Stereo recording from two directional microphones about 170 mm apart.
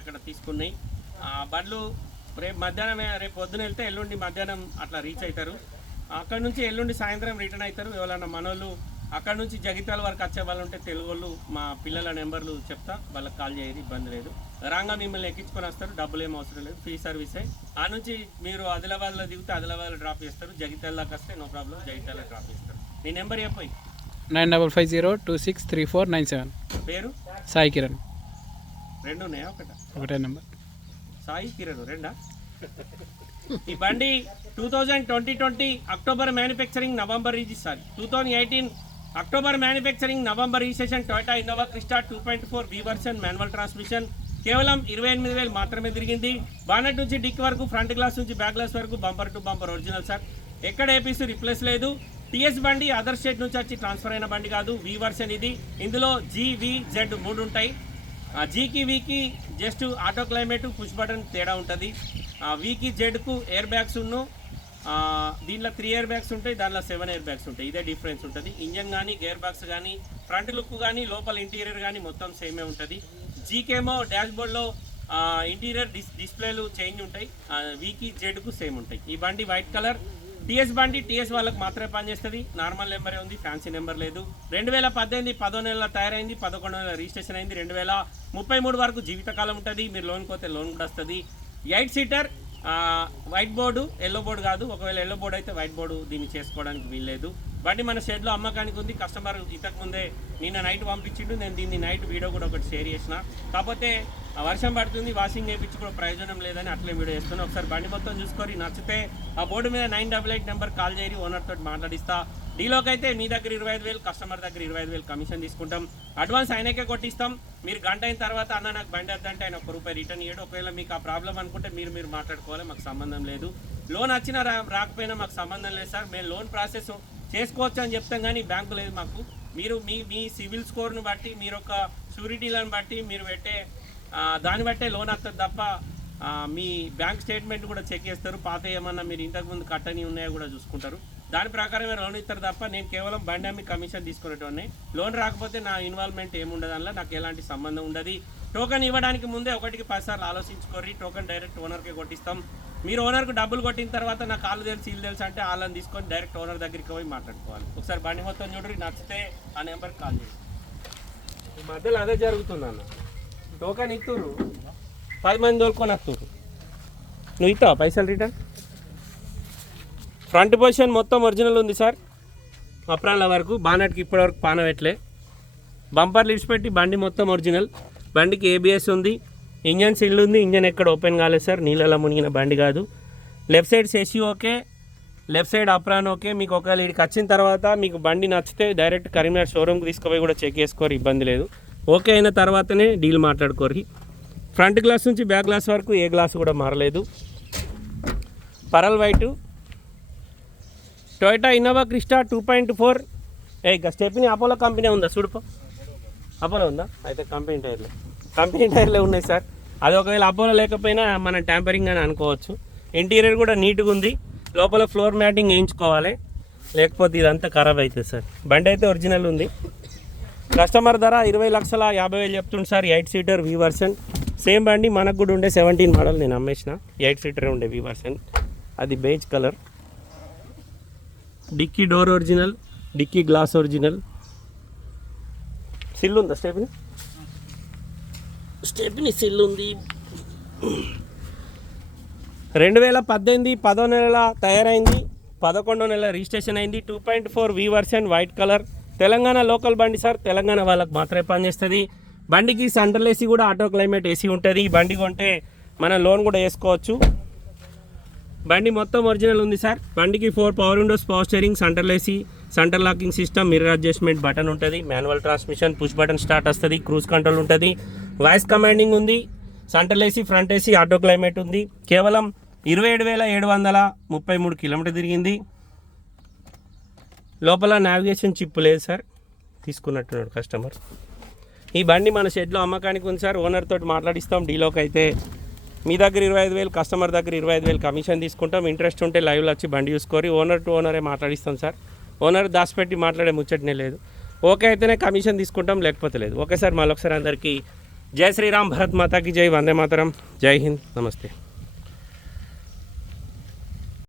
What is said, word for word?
అక్కడ తీసుకున్నాయి. ఆ బండ్లు రేపు మధ్యాహ్నం రేపు పొద్దున వెళ్తే ఎల్లుండి మధ్యాహ్నం అట్లా రీచ్ అవుతారు. అక్కడ నుంచి ఎల్లుండి సాయంత్రం రిటర్న్ అవుతారు. ఎవరైనా మనోళ్ళు అక్కడ నుంచి జగిత్యాల వరకు వచ్చే వాళ్ళు ఉంటే తెలుగు వాళ్ళు మా పిల్లల నెంబర్లు చెప్తా, వాళ్ళకి కాల్ చేయరు, ఇబ్బంది లేదు. రాగా మిమ్మల్ని ఎక్కించుకొని వస్తారు, డబ్బులు ఏం అవసరం లేదు, ఫ్రీ సర్వీసే. ఆ నుంచి మీరు ఆదిలాబాద్లో దిగితే ఆదిలాబాద్లో డ్రాప్ చేస్తారు, జగిత్యాల దాకా వస్తే నో ప్రాబ్లం జగిత్యాల డ్రాప్ చేస్తారు. నీ నెంబర్ చెప్పి nine double five zero two six three four nine seven. పేరు సాయి కిరణ్. రెండు ఉన్నాయా? ఒకటా? ఒకటే నెంబర్ సాయి కిరణ్ రెండా? ఈ బండి two thousand twenty twenty October manufacturing November registrar, two thousand eighteen October manufacturing November registration, Toyota Innova Crysta two point four వి version manual transmission. కేవలం ఇరవై ఎనిమిది వేలు మాత్రమే తిరిగింది. బానెట్ నుంచి డిక్ వరకు, ఫ్రంట్ గ్లాస్ నుంచి బ్యాక్ గ్లాస్ వరకు bumper to bumper original sir. ఎక్కడ ఏపీసీ రిప్లేస్ లేదు. టీఎస్ బండి అదర్ స్టేట్ నుంచి వచ్చి ట్రాన్స్ఫర్ అయిన బండి కాదు, వి వర్షన్ ఇది. ఇందులో జీ వి జెడ్ మూడు ఉంటాయి. జీకి వీకి just auto climate push button తేడా ఉంటుంది. వీకి జెడ్కు ఎయిర్ బ్యాగ్స్ ఉన్ను, దీంట్లో త్రీ ఎయిర్ బ్యాగ్స్ ఉంటాయి, దాంట్లో సెవెన్ ఎయిర్ బ్యాగ్స్ ఉంటాయి. ఇదే డిఫరెన్స్ ఉంటుంది. ఇంజన్ కానీ గేర్ బాక్స్ కానీ ఫ్రంట్ లుక్ కానీ లోపల ఇంటీరియర్ కానీ మొత్తం సేమే ఉంటుంది. జీకేమో డాష్ బోర్డ్లో ఇంటీరియర్ డిస్ డిస్ప్లేలు చేంజ్ ఉంటాయి, వీకి జెడ్కు సేమ్ ఉంటాయి. ఈ బండి వైట్ కలర్. టీఎస్ బండి టీఎస్ వాళ్ళకి మాత్రమే పనిచేస్తుంది. నార్మల్ నెంబరే ఉంది, ఫ్యాన్సీ నెంబర్ లేదు. రెండు వేల పద్దెనిమిది పదో నెలల తయారైంది, పదకొండు నెలల రిజిస్ట్రేషన్ అయింది. రెండు వేల ముప్పై మూడు వరకు జీవితకాలం ఉంటుంది. మీరు లోన్ పోతే లోన్ కూడా వస్తుంది. Eight seater, white board, yellow board కాదు. ఒకవేళ ఎల్లో బోర్డు అయితే వైట్ బోర్డు దీన్ని చేసుకోవడానికి వీల్లేదు. బండి మన షెడ్లో అమ్మకానికి ఉంది. కస్టమర్ ఇంతకు ముందే నిన్న నైట్ పంపించిండు, నేను దీన్ని నైట్ వీడియో కూడా ఒకటి షేర్ చేసిన. కాకపోతే వర్షం పడుతుంది, వాషింగ్ చేయించి కూడా ప్రయోజనం లేదని అట్లే వీడియో చేస్తున్నాను. ఒకసారి బండి మొత్తం చూసుకొని నచ్చితే ఆ బోర్డు మీద nine double eight number call చేయరి, owner తోటి మాట్లాడిస్తా. డీలోకి అయితే మీ దగ్గర ఇరవై ఐదు వేలు, కస్టమర్ దగ్గర ఇరవై ఐదు వేలు కమిషన్ తీసుకుంటాం. అడ్వాన్స్ ఆయనకే కొట్టిస్తాం. మీరు గంట అయిన తర్వాత అన్న నాకు బండి వద్దంటే ఆయన ఒక రూపాయి రిటర్న్ ఇయ్యడు. ఒకవేళ మీకు ఆ ప్రాబ్లం అనుకుంటే మీరు మీరు మాట్లాడుకోవాలి, మాకు సంబంధం లేదు. లోన్ వచ్చినా రా రాకపోయినా మాకు సంబంధం లేదు సార్. మేము లోన్ ప్రాసెస్ చేసుకోవచ్చు అని చెప్తాం కానీ బ్యాంకు లేదు మాకు. మీరు మీ మీ సివిల్ స్కోర్ను బట్టి, మీరు ఒక షూరిటీలను బట్టి, మీరు పెట్టే దాన్ని బట్టే లోన్ వస్తుంది తప్ప మీ బ్యాంక్ స్టేట్మెంట్ కూడా చెక్ చేస్తారు. పాత ఏమన్నా మీరు ఇంతకుముందు కట్టని ఉన్నాయో కూడా చూసుకుంటారు. దాని ప్రకారమే లోన్ ఇస్తారు తప్ప నేను కేవలం బండి అమ్మి కమిషన్ తీసుకునేటోనే. లోన్ రాకపోతే నా ఇన్వాల్వ్మెంట్ ఏముండదు, అందులో నాకు ఎలాంటి సంబంధం ఉండదు. టోకెన్ ఇవ్వడానికి ముందే ఒకటికి పది సార్లు ఆలోచించుకోర్రి. Token direct ఓనర్కే కొట్టిస్తాం. మీరు ఓనర్కు డబ్బులు కొట్టిన తర్వాత నాకు కాళ్ళు తెలుసు ఇల్లు తెలుసు అంటే వాళ్ళని తీసుకొని డైరెక్ట్ ఓనర్ దగ్గరికి పోయి మాట్లాడుకోవాలి. ఒకసారి బండి మొత్తం చూడరి, నచ్చితే ఆ నెంబర్కి కాల్ చేయండి. ఈ మధ్యలో అదే జరుగుతుంది అన్న. టోకెన్ ఇస్తుర్రు, పది మంది తోలుకొని వస్తుర్రు. నువ్వు ఇస్తావా పైసలు రిటర్న్? ఫ్రంట్ పొజిషన్ మొత్తం ఒరిజినల్ ఉంది సార్. అప్రాన్ల వరకు బానెట్కి ఇప్పటివరకు పాన పెట్టలే. బంపర్ లిప్స్ పెట్టి బండి మొత్తం ఒరిజినల్. బండికి ఏబిఎస్ ఉంది, ఇంజన్ సీల్ ఉంది. ఇంజన్ ఎక్కడ ఓపెన్ కాలేదు సార్, నీళ్ళలో మునిగిన బండి కాదు. Left side సెసి okay, left side apron okay. మీకు ఒకవేళ ఇక్కడికి వచ్చిన తర్వాత మీకు బండి నచ్చితే డైరెక్ట్ కరీంనగర్ షోరూమ్కి తీసుకుపోయి కూడా చెక్ చేసుకోరు, ఇబ్బంది లేదు. ఓకే అయిన తర్వాతనే డీల్ మాట్లాడుకోరు. ఫ్రంట్ గ్లాస్ నుంచి బ్యాక్ గ్లాస్ వరకు ఏ గ్లాస్ కూడా మారలేదు. Pearl white Toyota Innova Crysta two point four. ఏ స్టెప్ని అపోలో కంపెనీ ఉందా చూడుకో, అపోలో ఉందా? అయితే కంపెనీ టైర్లే కంపెనీ టైర్లే ఉన్నాయి సార్. అది ఒకవేళ అపోలో లేకపోయినా మన ట్యాంపరింగ్ అని అనుకోవచ్చు. ఇంటీరియర్ కూడా నీట్గా ఉంది. లోపల ఫ్లోర్ మ్యాటింగ్ వేయించుకోవాలి, లేకపోతే ఇదంతా ఖరాబ్ అవుతుంది సార్. బండి అయితే ఒరిజినల్ ఉంది. కస్టమర్ ధర ఇరవై లక్షల యాభై వేలు చెప్తుంది సార్. ఎయిట్ సీటర్ వి వర్షన్ సేమ్ బండి మనకు కూడా ఉండే సెవెంటీన్ మోడల్ నేను అమ్మేసిన. ఎయిట్ సీటర్ ఉండే వి వర్షన్, అది beige colour. Dicky door original, dicky glass original. సిల్ ఉందా స్టెప్ని? స్టెప్ని సిల్ ఉంది. రెండు వేల పద్దెనిమిది పదో నెలల తయారైంది, పదకొండో నెల రిజిస్ట్రేషన్ అయింది. టూ పాయింట్ ఫోర్ వి version white colour. Telangana local బండి సార్, తెలంగాణ వాళ్ళకి మాత్రమే పనిచేస్తుంది. బండికి సెంట్రల్ ఏసీ కూడా ఆటో క్లైమేట్ ఏసీ ఉంటుంది. ఈ బండి కొంటే మన లోన్ కూడా వేసుకోవచ్చు. బండి మొత్తం ఒరిజినల్ ఉంది సార్. బండికి four power Windows, power steering, central AC, centre locking system, mirror adjustment button ఉంటుంది, manual transmission, push button start వస్తుంది, క్రూజ్ కంట్రోల్ ఉంటుంది, వాయిస్ కమాండింగ్ ఉంది, central AC, front AC, auto climate ఉంది. కేవలం ఇరవై ఏడు వేల ఏడు వందల ముప్పై మూడు కిలోమీటర్ తిరిగింది. లోపల నావిగేషన్ చిప్ లేదు సార్, తీసుకున్నట్టున్నాడు కస్టమర్. ఈ బండి మన షెడ్లో అమ్మకానికి ఉంది సార్. ఓనర్ తోటి మాట్లాడిస్తాం. డీలోకి అయితే మీ దగ్గర ఇరవై ఐదు వేలు, కస్టమర్ దగ్గర ఇరవై ఐదు వేలు కమిషన్ తీసుకుంటాం. ఇంట్రెస్ట్ ఉంటే లైవ్లో వచ్చి బండి చూసుకొని ఓనర్ టు ఓనరే మాట్లాడిస్తాం సార్. ఓనర్ దాచిపెట్టి మాట్లాడే ముచ్చటనే లేదు. ఓకే అయితేనే కమిషన్ తీసుకుంటాం, లేకపోతే లేదు. Okay sir. మళ్ళొకసారి అందరికీ జై శ్రీరామ్, భరత్ మాతాకి జై, వందే మాతరం, జై హింద్, నమస్తే.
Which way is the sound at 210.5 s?
5° left (ahead or behind).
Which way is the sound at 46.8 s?
10° left (ahead or behind).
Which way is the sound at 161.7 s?
5° left (ahead or behind).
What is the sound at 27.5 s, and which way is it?
Speech, centre (ahead or behind).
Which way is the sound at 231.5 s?
10° left (ahead or behind).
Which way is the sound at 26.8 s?
10° left (ahead or behind).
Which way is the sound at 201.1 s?
5° left (ahead or behind).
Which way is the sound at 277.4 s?
5° left (ahead or behind).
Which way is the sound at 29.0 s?
10° left (ahead or behind).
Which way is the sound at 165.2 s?
35° left (ahead or behind).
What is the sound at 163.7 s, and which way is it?
Speech, 15° left (ahead or behind).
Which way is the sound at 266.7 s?
15° right (ahead or behind).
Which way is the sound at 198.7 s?
Centre (ahead or behind).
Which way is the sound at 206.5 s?
15° left (ahead or behind).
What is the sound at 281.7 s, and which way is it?
Speech, centre (ahead or behind).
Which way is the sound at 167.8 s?
20° left (ahead or behind).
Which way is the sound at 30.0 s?
Centre (ahead or behind).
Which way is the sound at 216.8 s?
20° left (ahead or behind).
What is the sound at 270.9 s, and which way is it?
Speech, 5° left (ahead or behind).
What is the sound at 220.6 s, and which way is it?
Speech, 10° left (ahead or behind).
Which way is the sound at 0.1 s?
10° left (ahead or behind).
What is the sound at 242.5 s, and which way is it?
Speech, 10° left (ahead or behind).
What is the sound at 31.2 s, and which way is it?
Speech, 15° left (ahead or behind).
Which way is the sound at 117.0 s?
15° left (ahead or behind).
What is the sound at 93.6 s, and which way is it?
Speech, 15° left (ahead or behind).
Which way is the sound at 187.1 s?
20° left (ahead or behind).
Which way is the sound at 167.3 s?
50° left (ahead or behind).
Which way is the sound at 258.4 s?
Centre (ahead or behind).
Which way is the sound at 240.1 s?
40° right (ahead or behind).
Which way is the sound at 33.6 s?
10° left (ahead or behind).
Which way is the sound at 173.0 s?
Centre (ahead or behind).